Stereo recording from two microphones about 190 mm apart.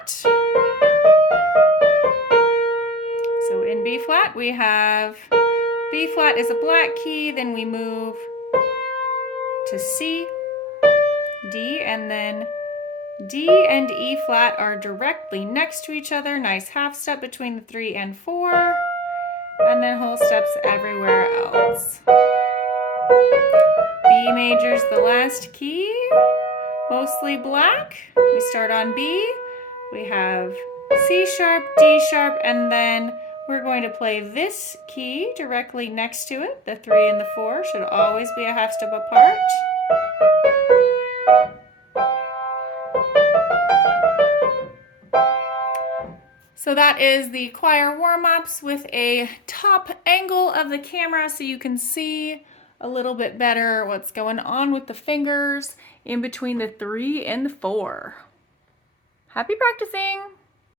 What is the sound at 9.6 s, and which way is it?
Speech, 45° left (ahead or behind).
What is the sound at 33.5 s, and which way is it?
Speech, 40° left (ahead or behind).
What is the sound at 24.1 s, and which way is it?
Speech, 45° left (ahead or behind).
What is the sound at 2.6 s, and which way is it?
Music, 35° left (ahead or behind).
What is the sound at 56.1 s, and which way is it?
Speech, 5° left (ahead or behind).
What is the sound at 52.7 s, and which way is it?
Speech, 35° left (ahead or behind).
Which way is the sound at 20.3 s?
40° left (ahead or behind).